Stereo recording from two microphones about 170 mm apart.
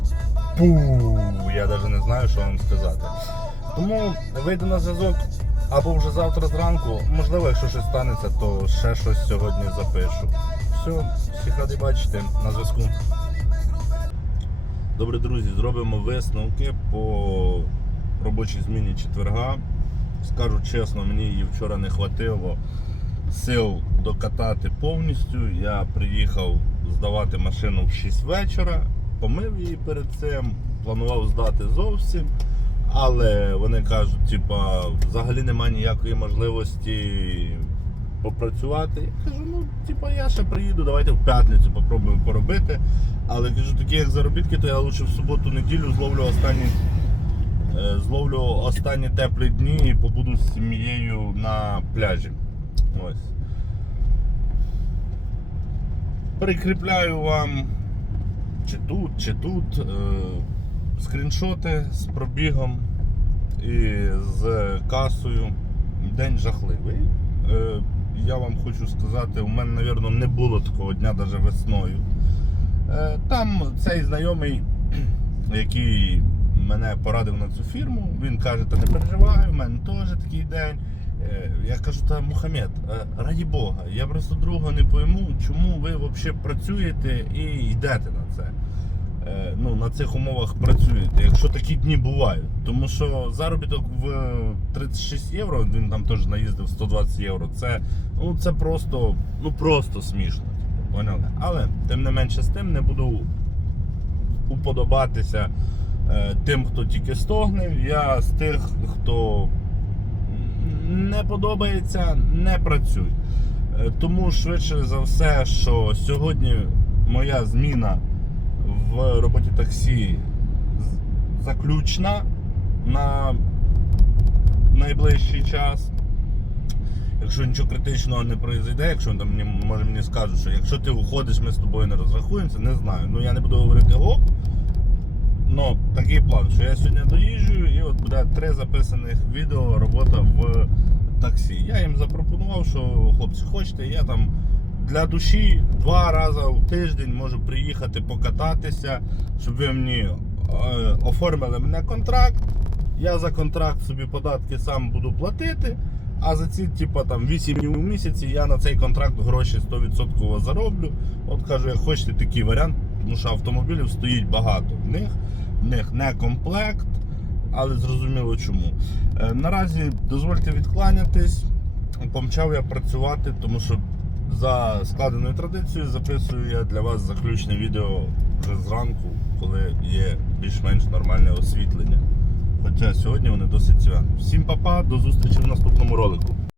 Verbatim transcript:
Пу, я навіть не знаю, що вам сказати. Тому вийду на зв'язок або вже завтра зранку. Можливо, якщо щось станеться, то ще щось сьогодні запишу. Все, всіх радий бачити, на зв'язку. Добре, друзі, зробимо висновки по робочій зміні четверга. Скажу чесно, мені її вчора не хватило сил докатати повністю. Я приїхав здавати машину в шість вечора, помив її перед цим, планував здати зовсім, але вони кажуть, типа, взагалі немає ніякої можливості попрацювати. Я кажу, ну, типа, я ще приїду, давайте в п'ятницю попробуємо поробити. Але кажу, такі як заробітки, то я лучше в суботу-неділю зловлю останні, зловлю останні теплі дні і побуду з сім'єю на пляжі. Ось. Прикріпляю вам чи тут, чи тут е, скріншоти з пробігом і з касою. День жахливий. Е, я вам хочу сказати, у мене, мабуть, не було такого дня навіть весною. Е, там цей знайомий, який мене порадив на цю фірму, він каже, та не переживай, у мене теж такий день. Я кажу, та Мухаммед, раді Бога, я просто друга не пойму, чому ви взагалі працюєте і йдете на це. Ну, на цих умовах працюєте, якщо такі дні бувають. Тому що заробіток в тридцять шість євро, він там теж наїздив сто двадцять євро, це, ну, це просто, ну, просто смішно. Поняли? Але, тим не менше з тим, не буду уподобатися е, тим, хто тільки стогне. Я з тих, хто не подобається, не працюй. Тому швидше за все, що сьогодні моя зміна в роботі таксі заключна на найближчий час. Якщо нічого критичного не пройде, якщо там мені, може мені скажуть, що якщо ти уходиш, ми з тобою не розрахуємося, не знаю. Ну я не буду говорити гоп. Ну, такий план, що я сьогодні доїжджу і от буде три записаних відео робота в таксі. Я їм запропонував, що хлопці, хочете, я там для душі два рази в тиждень можу приїхати покататися, щоб ви мені е, оформили мене контракт. Я за контракт собі податки сам буду платити, а за ці типу, там, вісім днів у місяці я на цей контракт гроші сто відсотків зароблю. От кажу, як хочете такий варіант, тому що автомобілів стоїть багато в них. В них не комплект, але зрозуміло чому. Е, наразі дозвольте відкланятись, помчав я працювати, тому що за складеною традицією записую я для вас заключне відео вже зранку, коли є більш-менш нормальне освітлення. Хоча сьогодні вони досить свято. Всім па-па, до зустрічі в наступному ролику.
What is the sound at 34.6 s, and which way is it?
Speech, 15° left (ahead or behind).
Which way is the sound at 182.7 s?
25° left (ahead or behind).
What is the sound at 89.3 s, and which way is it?
Speech, 15° left (ahead or behind).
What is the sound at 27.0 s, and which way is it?
Speech, 10° left (ahead or behind).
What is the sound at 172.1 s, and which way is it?
Speech, 15° left (ahead or behind).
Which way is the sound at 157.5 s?
Centre (ahead or behind).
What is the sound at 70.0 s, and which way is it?
Speech, 15° left (ahead or behind).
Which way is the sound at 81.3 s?
15° left (ahead or behind).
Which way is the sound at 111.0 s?
15° left (ahead or behind).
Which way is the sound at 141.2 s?
15° left (ahead or behind).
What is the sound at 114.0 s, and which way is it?
Speech, 15° left (ahead or behind).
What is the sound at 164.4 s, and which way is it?
Speech, 15° left (ahead or behind).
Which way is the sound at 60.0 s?
20° left (ahead or behind).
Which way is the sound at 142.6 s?
15° left (ahead or behind).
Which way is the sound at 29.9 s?
10° left (ahead or behind).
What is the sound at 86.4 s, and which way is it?
Speech, 15° left (ahead or behind).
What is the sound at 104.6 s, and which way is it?
Speech, 20° left (ahead or behind).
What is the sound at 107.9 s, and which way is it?
Speech, 15° left (ahead or behind).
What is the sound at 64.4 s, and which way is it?
Speech, 20° left (ahead or behind).